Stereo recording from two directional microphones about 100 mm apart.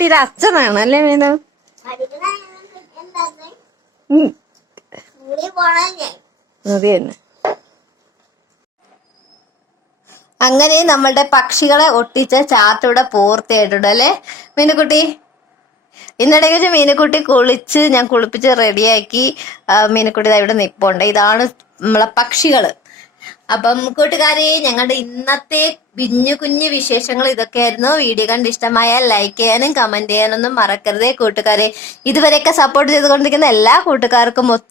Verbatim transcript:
കുട്ടിയുടെ അച്ഛനാണ് അല്ലേ മീനു? അത് തന്നെ. അങ്ങനെ നമ്മളുടെ പക്ഷികളെ ഒട്ടിച്ച ചാർട്ട് ഇവിടെ പൂർത്തിയായിട്ടുണ്ട് അല്ലേ മീനുക്കുട്ടി? ഇന്നിടയ്ക്ക് മീനുക്കുട്ടി കുളിച്ച് ഞാൻ കുളിപ്പിച്ച് റെഡിയാക്കി. മീനുക്കുട്ടി ഇവിടെ നിപ്പുണ്ട്. ഇതാണ് നമ്മളെ പക്ഷികള്. അപ്പം കൂട്ടുകാരെ, ഞങ്ങളുടെ ഇന്നത്തെ കുഞ്ഞു കുഞ്ഞു വിശേഷങ്ങൾ ഇതൊക്കെയായിരുന്നു. വീഡിയോ കണ്ട് ഇഷ്ടമായാൽ ലൈക്ക് ചെയ്യാനും കമന്റ് ചെയ്യാനൊന്നും മറക്കരുതേ കൂട്ടുകാരെ. ഇതുവരെയൊക്കെ സപ്പോർട്ട് ചെയ്തുകൊണ്ടിരിക്കുന്ന എല്ലാ കൂട്ടുകാർക്കും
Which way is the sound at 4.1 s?
30° right (ahead or behind).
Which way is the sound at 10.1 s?
25° left (ahead or behind).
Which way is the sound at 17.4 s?
20° left (ahead or behind).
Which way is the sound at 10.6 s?
25° left (ahead or behind).